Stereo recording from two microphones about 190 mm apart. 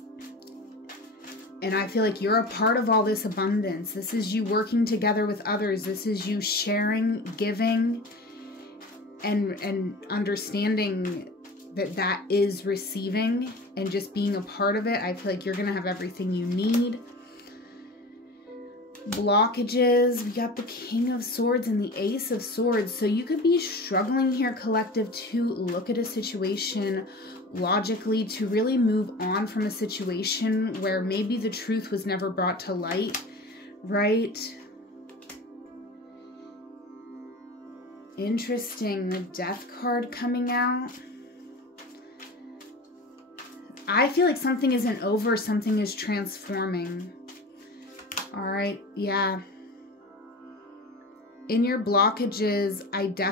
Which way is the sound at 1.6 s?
55° left (ahead or behind).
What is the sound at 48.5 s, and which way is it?
Speech, 60° left (ahead or behind).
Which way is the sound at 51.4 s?
55° left (ahead or behind).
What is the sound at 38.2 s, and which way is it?
Speech, 55° left (ahead or behind).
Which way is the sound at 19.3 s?
60° left (ahead or behind).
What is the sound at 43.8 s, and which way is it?
Speech, 55° left (ahead or behind).